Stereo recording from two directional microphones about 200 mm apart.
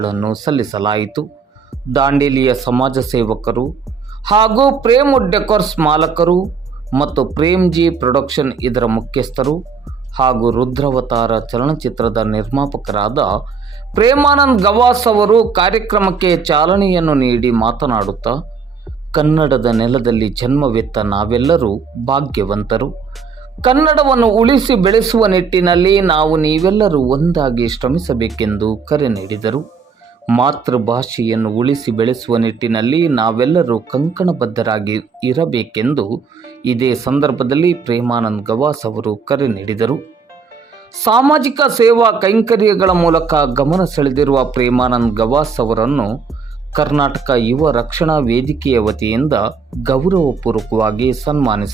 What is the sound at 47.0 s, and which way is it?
Speech, 15° right (ahead or behind).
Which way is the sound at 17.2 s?
20° right (ahead or behind).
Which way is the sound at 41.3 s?
20° right (ahead or behind).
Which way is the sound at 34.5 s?
20° right (ahead or behind).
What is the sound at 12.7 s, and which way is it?
Speech, centre (ahead or behind).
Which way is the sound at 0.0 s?
25° right (ahead or behind).